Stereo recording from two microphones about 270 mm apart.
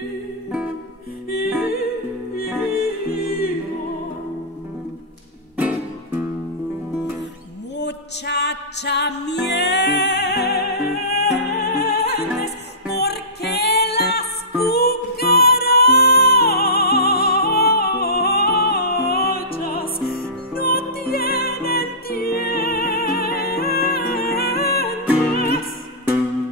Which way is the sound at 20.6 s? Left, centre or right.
Left.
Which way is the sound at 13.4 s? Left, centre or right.
Left.